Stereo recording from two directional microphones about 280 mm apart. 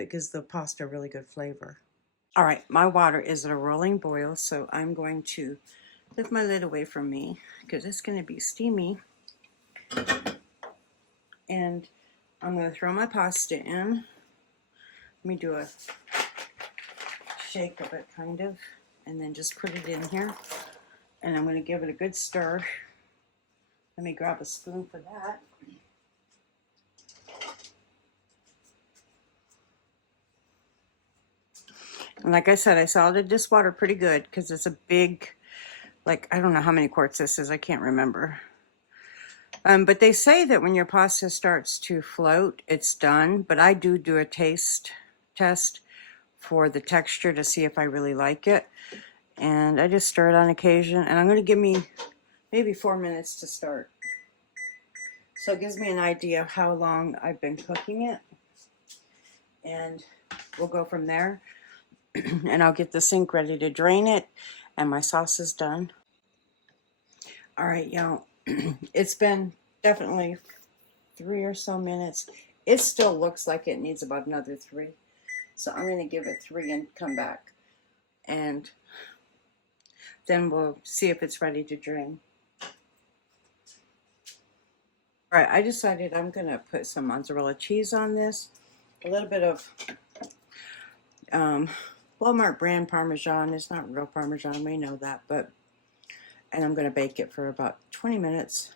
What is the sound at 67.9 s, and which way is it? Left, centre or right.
Speech, left.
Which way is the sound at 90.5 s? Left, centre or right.
Left.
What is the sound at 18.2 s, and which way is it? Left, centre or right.
Speech, left.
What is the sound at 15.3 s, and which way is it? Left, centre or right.
Speech, left.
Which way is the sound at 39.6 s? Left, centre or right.
Left.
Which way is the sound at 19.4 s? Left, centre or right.
Left.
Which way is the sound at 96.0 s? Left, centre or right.
Left.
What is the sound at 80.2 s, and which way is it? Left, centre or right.
Speech, left.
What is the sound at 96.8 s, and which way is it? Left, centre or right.
Speech, left.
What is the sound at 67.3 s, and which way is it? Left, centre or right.
Whispering, left.